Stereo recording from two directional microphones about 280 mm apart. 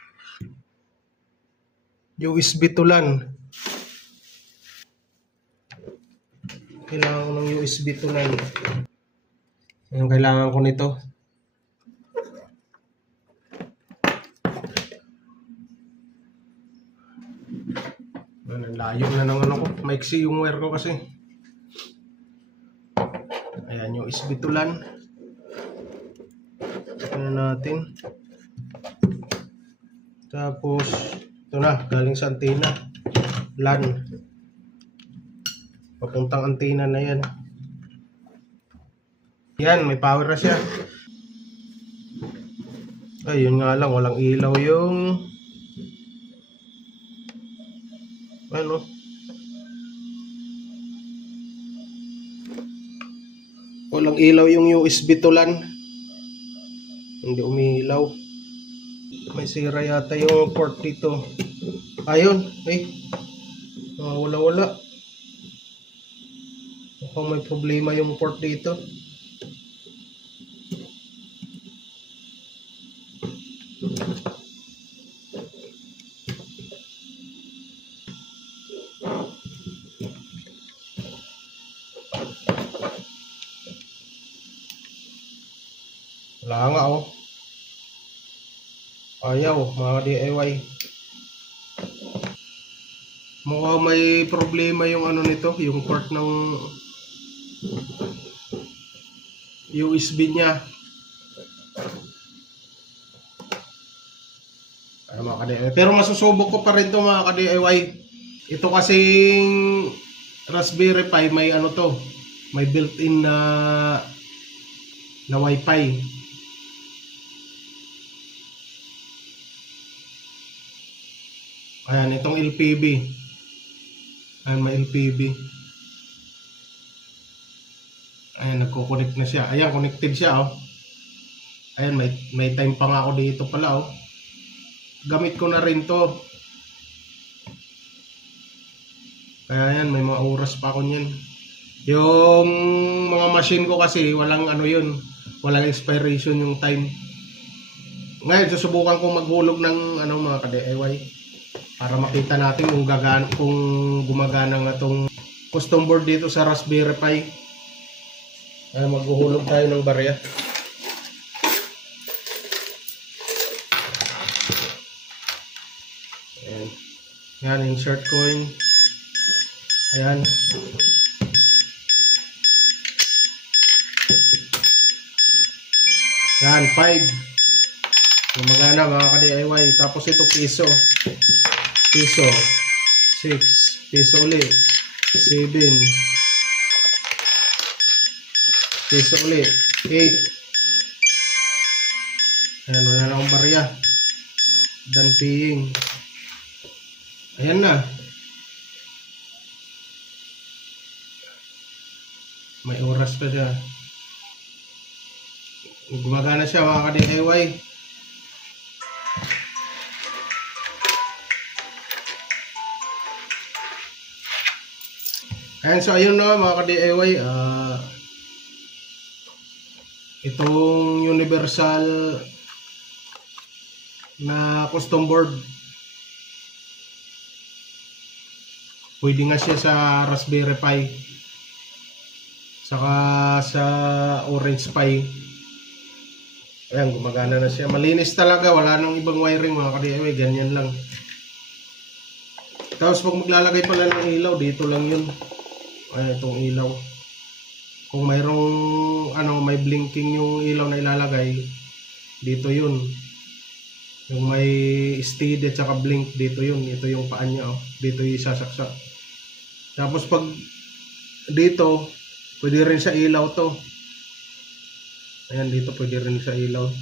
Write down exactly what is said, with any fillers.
U S B to LAN. Kailangan ko ng U S B to LAN. Yung kailangan ko nito. Layo na ng ano ko. Maiksi yung wire ko kasi. Ayan yung U S B to LAN. Ito na natin. Tapos ito na, galing sa antena. LAN. Papuntang antena na yan. Yan, may power na siya. Ayun nga lang, walang ilaw yung ano. Walang ilaw yung U S B to LAN. Hindi umiilaw. May sira yata yung port dito. Ayun, eh. Uh, wala wala. Mukhang may problema yung port dito. Wala nga oh. Ayaw mga D I Y. Mukhang may problema yung ano nito, yung port ng U S B niya. Ay, mga ka-D I Y. Pero masusubok ko pa rin to mga ka-D I Y. Ito kasing Raspberry Pi may ano to, may built-in na na Wi-Fi. Ayan, itong L P B. Ayan, may L P B. Ayan, nagko-connect na siya. Ayan, connected siya, oh. Ayan, may, may time pa nga ako dito pala, oh. Gamit ko na rin to. Kaya ayan, may mga oras pa ako niyan. Yung mga machine ko kasi, walang ano yun. Walang expiration yung time. Ngayon, susubukan ko maghulog ng ano, mga ka-D I Y. Para makita natin kung, gagan kung gumagana nga itong custom board dito sa Raspberry Pi. Ay, maghuhulog tayo ng barya. Ayan. Ayan, insert coin. Ayan. Ayan, five. Gumagana mga ka-D I Y. Tapos ito piso. Piso, six, piso ulit, seven, piso ulit, eight. Ayan, wala na akong barya. Done paying. Ayan na. May oras pa siya. Gumagana siya mga ka-D I Y. Ayan, so ayun no mga ka-D I Y, uh, itong universal na custom board, pwede nga siya sa Raspberry Pi saka sa Orange Pi. Ayan, gumagana na siya, malinis talaga, wala nang ibang wiring mga ka-D I Y, ganyan lang. Tapos pag maglalagay pala ng ilaw, dito lang yun. Ay, itong ilaw. Kung mayroong ano, may blinking yung ilaw na ilalagay, dito yun. Yung may steady at saka blink, dito yun. Ito yung paan niya, oh. Dito yung sasaksak. Tapos pag dito, pwede rin sa ilaw to. Ayan, dito pwede rin sa ilaw.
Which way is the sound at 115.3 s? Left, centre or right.
Left.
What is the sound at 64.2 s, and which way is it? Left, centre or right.
Speech, centre.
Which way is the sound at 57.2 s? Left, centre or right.
Left.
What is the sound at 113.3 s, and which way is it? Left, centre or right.
Speech, left.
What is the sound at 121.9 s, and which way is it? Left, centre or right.
Speech, left.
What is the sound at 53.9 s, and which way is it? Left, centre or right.
Speech, left.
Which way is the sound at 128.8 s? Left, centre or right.
Left.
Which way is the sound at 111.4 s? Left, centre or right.
Left.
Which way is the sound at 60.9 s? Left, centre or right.
Centre.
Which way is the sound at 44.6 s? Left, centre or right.
Centre.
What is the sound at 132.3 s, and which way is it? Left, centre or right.
Speech, left.